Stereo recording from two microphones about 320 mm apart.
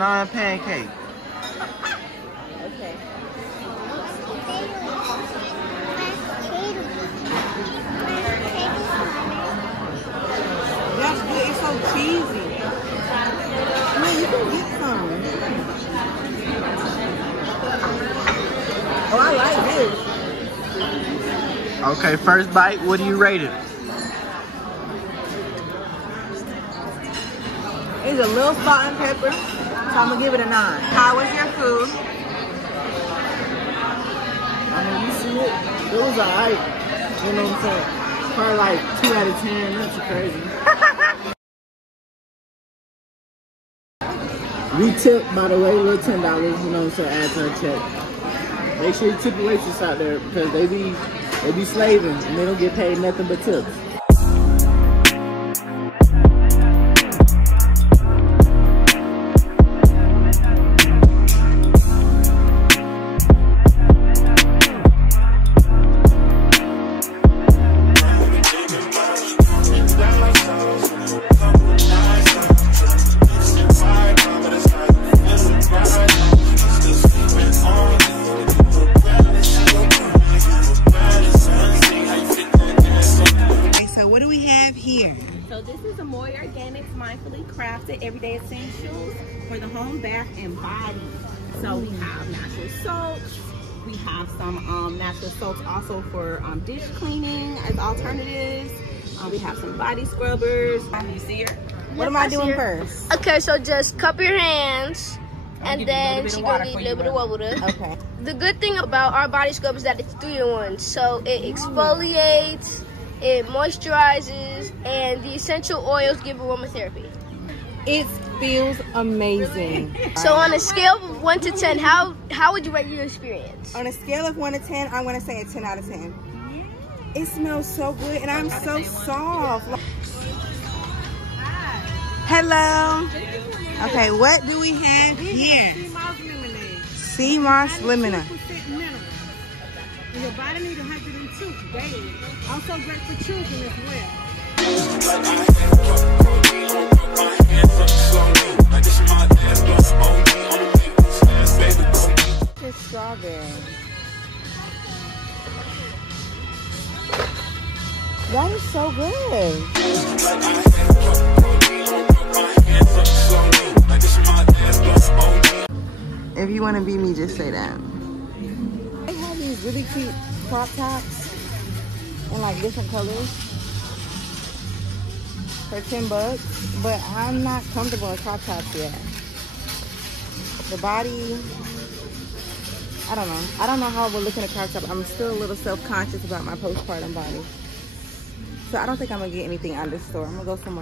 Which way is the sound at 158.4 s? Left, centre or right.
Centre.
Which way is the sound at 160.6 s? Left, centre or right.
Centre.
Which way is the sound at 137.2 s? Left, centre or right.
Centre.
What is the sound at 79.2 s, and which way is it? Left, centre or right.
Music, centre.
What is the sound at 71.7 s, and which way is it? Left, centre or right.
Music, centre.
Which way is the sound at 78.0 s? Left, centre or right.
Centre.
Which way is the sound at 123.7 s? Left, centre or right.
Centre.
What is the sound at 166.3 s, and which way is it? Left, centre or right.
Speech, centre.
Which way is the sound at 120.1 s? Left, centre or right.
Centre.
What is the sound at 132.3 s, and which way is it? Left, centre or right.
A woman's voice, centre.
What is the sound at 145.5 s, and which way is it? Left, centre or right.
Music, centre.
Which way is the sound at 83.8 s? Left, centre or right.
Left.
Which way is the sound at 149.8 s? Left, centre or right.
Centre.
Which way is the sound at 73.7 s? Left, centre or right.
Centre.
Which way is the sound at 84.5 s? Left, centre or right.
Left.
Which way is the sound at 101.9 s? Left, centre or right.
Centre.